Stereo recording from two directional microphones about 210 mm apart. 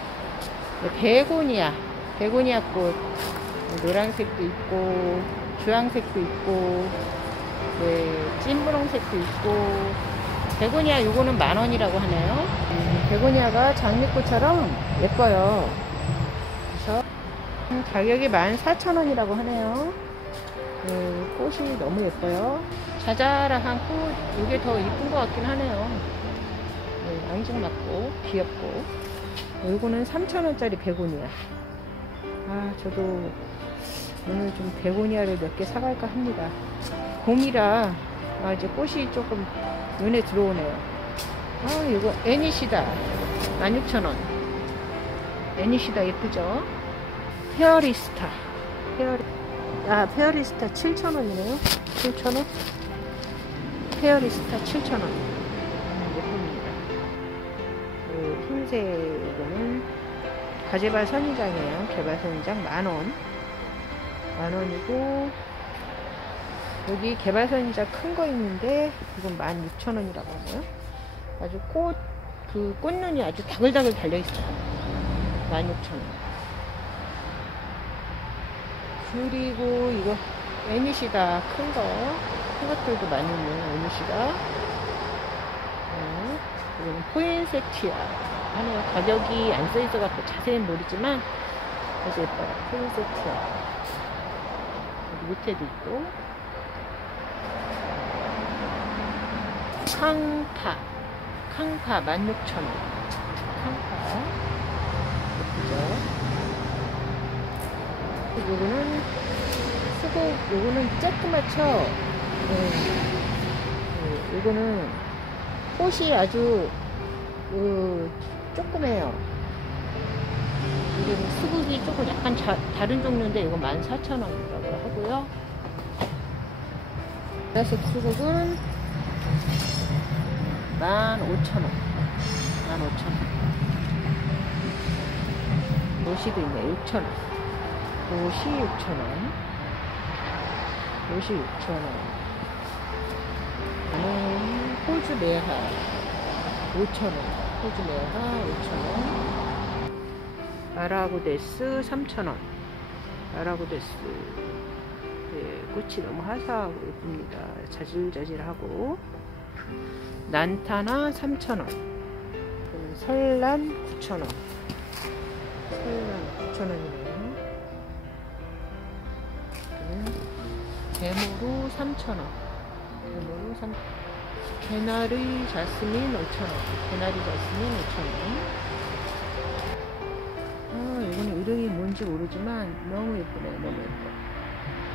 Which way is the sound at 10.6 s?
Centre (ahead or behind).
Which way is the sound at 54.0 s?
10° right (ahead or behind).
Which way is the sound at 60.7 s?
Centre (ahead or behind).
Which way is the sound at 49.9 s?
15° right (ahead or behind).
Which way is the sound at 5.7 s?
5° right (ahead or behind).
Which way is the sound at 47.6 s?
Centre (ahead or behind).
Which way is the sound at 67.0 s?
5° left (ahead or behind).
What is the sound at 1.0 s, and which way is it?
Speech, centre (ahead or behind).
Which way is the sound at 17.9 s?
5° right (ahead or behind).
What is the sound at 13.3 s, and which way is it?
Speech, 15° right (ahead or behind).